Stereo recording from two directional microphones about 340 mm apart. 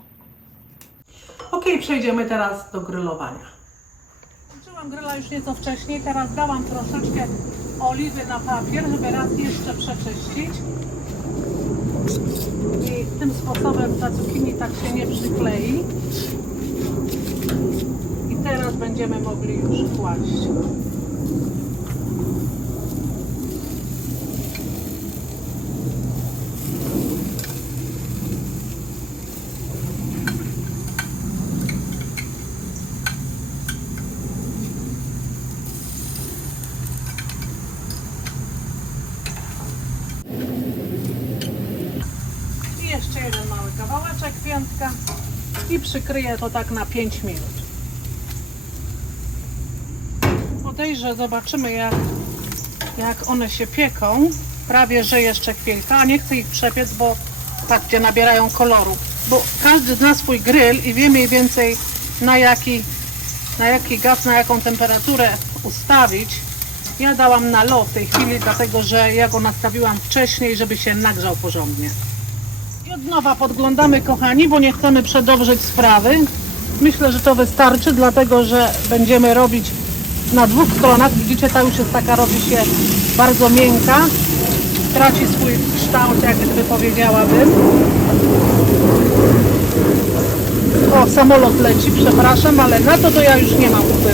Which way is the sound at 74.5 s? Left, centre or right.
Right.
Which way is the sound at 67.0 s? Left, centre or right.
Right.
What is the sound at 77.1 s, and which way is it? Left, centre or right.
Speech, centre.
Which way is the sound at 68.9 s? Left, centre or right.
Right.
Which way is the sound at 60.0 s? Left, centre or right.
Right.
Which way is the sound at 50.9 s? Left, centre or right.
Centre.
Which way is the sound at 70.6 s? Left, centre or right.
Right.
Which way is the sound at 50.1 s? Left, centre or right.
Centre.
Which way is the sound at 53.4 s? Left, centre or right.
Right.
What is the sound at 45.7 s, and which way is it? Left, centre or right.
Speech, centre.